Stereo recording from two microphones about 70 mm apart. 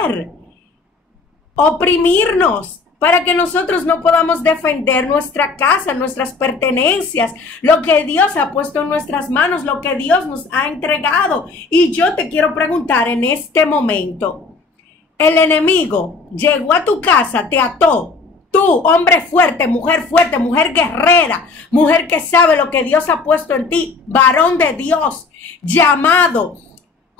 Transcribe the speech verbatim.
oprimirnos, para que nosotros no podamos defender nuestra casa, nuestras pertenencias, lo que Dios ha puesto en nuestras manos, lo que Dios nos ha entregado. Y yo te quiero preguntar en este momento, el enemigo llegó a tu casa, te ató. Tú, hombre fuerte, mujer fuerte, mujer guerrera, mujer que sabe lo que Dios ha puesto en ti, varón de Dios, llamado,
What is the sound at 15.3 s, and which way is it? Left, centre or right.
A woman's voice, left.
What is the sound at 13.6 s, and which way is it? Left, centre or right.
A woman's voice, left.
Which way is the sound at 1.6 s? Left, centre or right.
Left.